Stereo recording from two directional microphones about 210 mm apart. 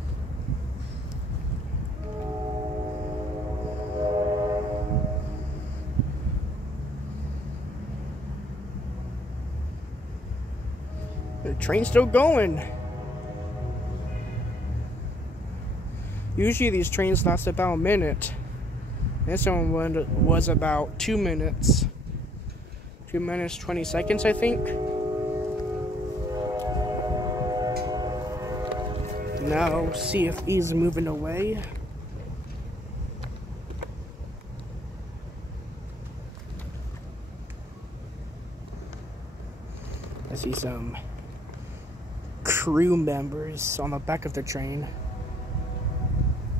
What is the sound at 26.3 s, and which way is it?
Train, 15° right (ahead or behind).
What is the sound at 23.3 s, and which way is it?
Speech, 5° left (ahead or behind).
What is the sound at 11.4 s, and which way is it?
Speech, 5° left (ahead or behind).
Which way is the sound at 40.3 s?
10° right (ahead or behind).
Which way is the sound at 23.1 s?
10° left (ahead or behind).